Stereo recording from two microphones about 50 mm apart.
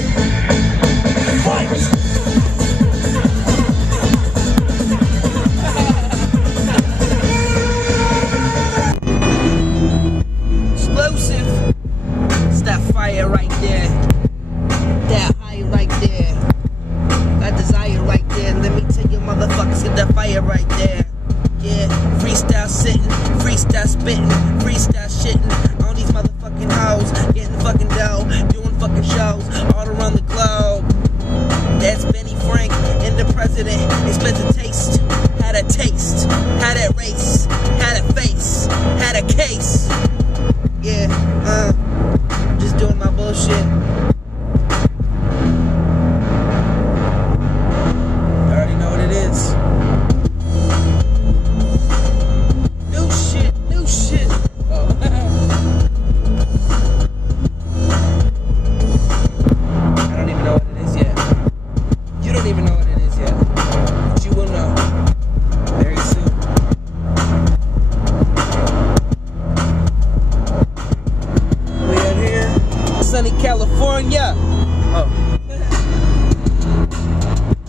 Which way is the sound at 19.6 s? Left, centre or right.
Centre.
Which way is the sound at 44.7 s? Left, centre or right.
Left.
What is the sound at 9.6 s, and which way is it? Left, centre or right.
Music, left.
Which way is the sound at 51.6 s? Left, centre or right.
Left.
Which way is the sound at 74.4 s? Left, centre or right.
Right.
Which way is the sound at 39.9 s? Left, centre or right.
Left.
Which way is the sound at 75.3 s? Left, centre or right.
Centre.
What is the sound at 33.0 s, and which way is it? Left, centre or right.
Music, centre.